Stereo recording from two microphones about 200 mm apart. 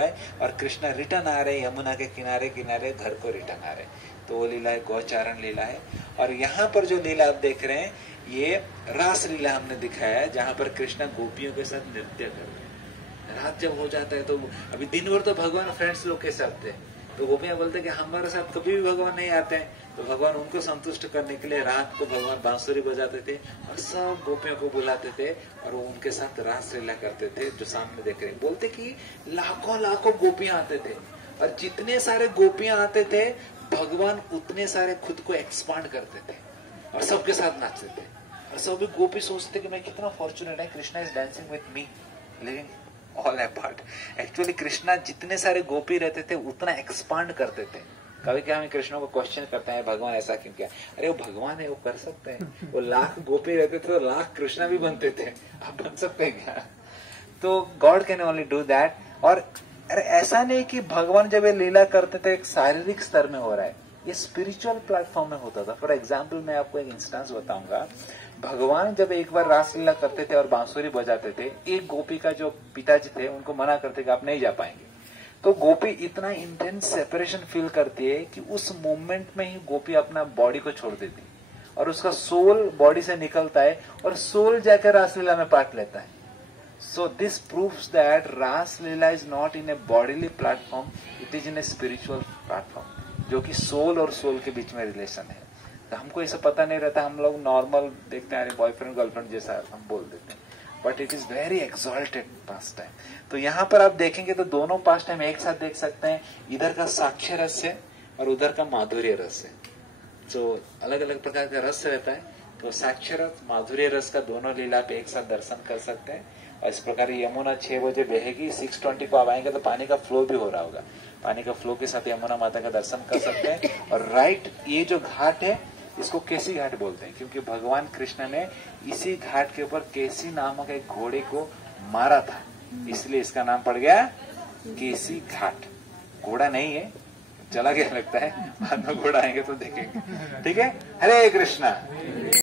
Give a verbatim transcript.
और कृष्ण रिटर्न आ रहे यमुना के किनारे किनारे घर को रिटर्न आ रहे, तो वो लीला है गौचारण लीला है। और यहाँ पर जो लीला आप देख रहे हैं ये रास लीला हमने दिखाया है, जहाँ पर कृष्ण गोपियों के साथ नृत्य कर रहे हैं। रात जब हो जाता है तो अभी दिन भर तो भगवान फ्रेंड्स लोग के साथ थे, तो गोपियां बोलते हैं कि हमारे साथ कभी भी भगवान नहीं आते हैं, तो भगवान उनको संतुष्ट करने के लिए रात को भगवान बांसुरी बजाते थे और सब गोपियों को बुलाते थे और वो उनके साथ रास लीला करते थे। जो सामने देख रहे हैं बोलते कि लाखों लाखों गोपियां आते थे और जितने सारे गोपियां आते थे भगवान उतने सारे खुद को एक्सपांड करते थे और सबके साथ नाचते थे। और सभी गोपी सोचते कि मैं कितना फॉर्चुनेट है, Krishna is dancing with me, living all apart. Actually Krishna जितने सारे गोपी रहते थे उतना एक्सपांड करते थे। कभी क्या हम कृष्ण को क्वेश्चन करते हैं भगवान ऐसा क्यों किया, अरे वो भगवान है वो कर सकते हैं, वो लाख गोपी रहते थे तो लाख कृष्णा भी बनते थे, आप बन सकते हैं क्या? तो God can only do that. और अरे ऐसा नहीं कि भगवान जब ये लीला करते थे एक शारीरिक स्तर में हो रहा है, ये स्पिरिचुअल प्लेटफॉर्म में होता था। फॉर एग्जाम्पल मैं आपको एक इंस्टेंस बताऊंगा। भगवान जब एक बार रासलीला करते थे और बांसुरी बजाते थे, एक गोपी का जो पिताजी थे उनको मना करते कि आप नहीं जा पाएंगे, तो गोपी इतना इंटेंस सेपरेशन फील करती है कि उस मोमेंट में ही गोपी अपना बॉडी को छोड़ देती और उसका सोल बॉडी से निकलता है और सोल जाकर रासलीला में पार्ट लेता है। So this proves that Raslila is not in A bodily platform, it is in a spiritual platform, जो कि सोल और सोल के बीच में रिलेशन है। तो हमको ऐसा पता नहीं रहता, हम लोग नॉर्मल देखते हैं बॉयफ्रेंड गर्लफ्रेंड जैसा हम बोल देते हैं, but it is very exalted past time. तो यहाँ पर आप देखेंगे तो दोनों पास्ट टाइम एक साथ देख सकते हैं, इधर का साक्ष्य रस है और उधर का माधुर्य रस है। तो अलग अलग प्रकार का रस रहता है, तो साक्ष्य रस माधुर्य रस का दोनों लीला पे एक साथ दर्शन कर सकते हैं। और इस प्रकार यमुना छह बजे बहेगी, सिक्स ट्वेंटी को आप आएंगे तो पानी का फ्लो भी हो रहा होगा, पानी का फ्लो के साथ यमुना माता का दर्शन कर सकते हैं। और राइट ये जो घाट है इसको केसी घाट बोलते हैं, क्योंकि भगवान कृष्ण ने इसी घाट के ऊपर केसी नामक एक घोड़े को मारा था, इसलिए इसका नाम पड़ गया केसी घाट। घोड़ा नहीं है, चला गया लगता है, बाद में घोड़ा आएंगे तो देखेंगे। ठीक है, हरे कृष्णा।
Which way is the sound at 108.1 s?
35° left (ahead or behind).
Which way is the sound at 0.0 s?
40° left (ahead or behind).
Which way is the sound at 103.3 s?
5° left (ahead or behind).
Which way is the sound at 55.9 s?
30° right (ahead or behind).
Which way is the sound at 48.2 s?
5° right (ahead or behind).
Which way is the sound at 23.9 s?
50° left (ahead or behind).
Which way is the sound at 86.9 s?
5° left (ahead or behind).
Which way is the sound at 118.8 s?
25° left (ahead or behind).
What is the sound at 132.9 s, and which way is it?
A man's voice, 5° left (ahead or behind).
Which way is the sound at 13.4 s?
50° left (ahead or behind).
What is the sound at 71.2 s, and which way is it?
A woman's voice, 10° left (ahead or behind).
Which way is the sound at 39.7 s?
25° left (ahead or behind).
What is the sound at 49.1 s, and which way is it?
A man's voice, 20° right (ahead or behind).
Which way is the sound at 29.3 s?
50° left (ahead or behind).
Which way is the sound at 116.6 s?
55° left (ahead or behind).